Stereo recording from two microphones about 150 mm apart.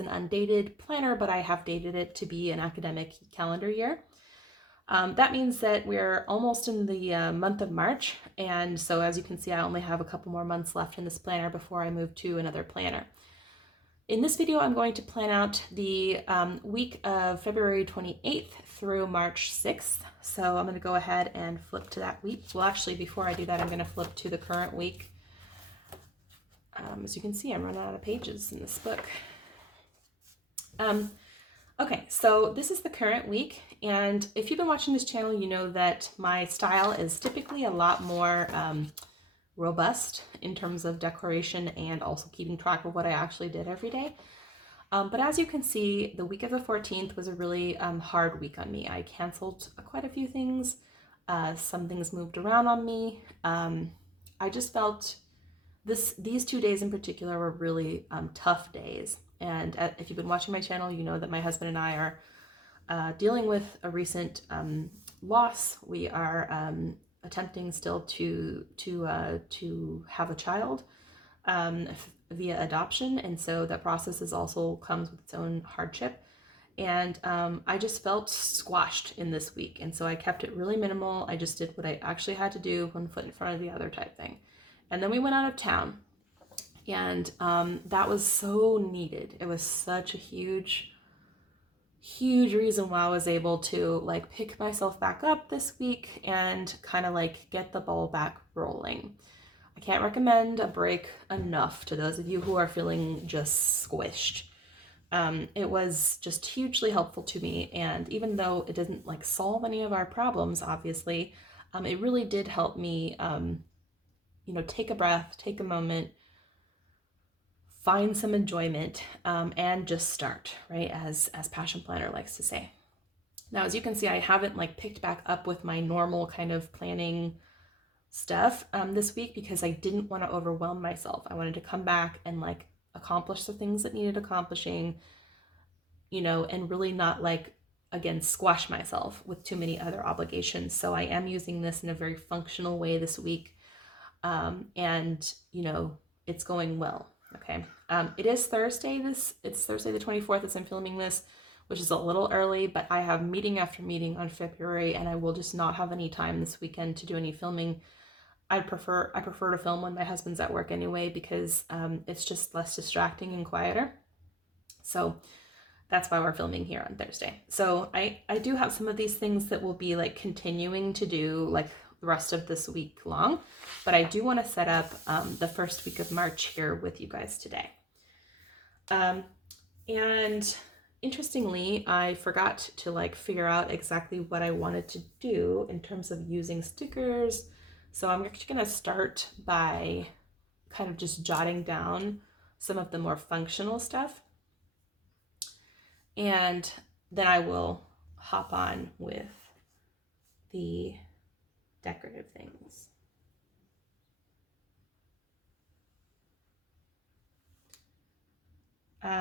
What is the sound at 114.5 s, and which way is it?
Speech, 40° right (ahead or behind).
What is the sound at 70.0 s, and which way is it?
Speech, 30° right (ahead or behind).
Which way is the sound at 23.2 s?
35° right (ahead or behind).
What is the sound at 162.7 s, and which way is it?
Speech, 30° right (ahead or behind).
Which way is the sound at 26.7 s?
35° right (ahead or behind).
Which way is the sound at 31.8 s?
40° right (ahead or behind).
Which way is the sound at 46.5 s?
30° right (ahead or behind).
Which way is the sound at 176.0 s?
20° right (ahead or behind).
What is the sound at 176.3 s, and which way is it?
Speech, 30° right (ahead or behind).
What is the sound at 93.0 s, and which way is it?
Speech, 30° right (ahead or behind).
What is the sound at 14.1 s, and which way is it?
A woman's voice, 35° right (ahead or behind).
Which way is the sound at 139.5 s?
40° right (ahead or behind).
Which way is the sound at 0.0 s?
30° right (ahead or behind).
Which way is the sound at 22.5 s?
30° right (ahead or behind).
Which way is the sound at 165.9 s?
30° right (ahead or behind).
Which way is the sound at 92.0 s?
35° right (ahead or behind).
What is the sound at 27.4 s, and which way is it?
A woman's voice, 35° right (ahead or behind).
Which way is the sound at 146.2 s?
35° right (ahead or behind).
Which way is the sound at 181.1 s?
40° right (ahead or behind).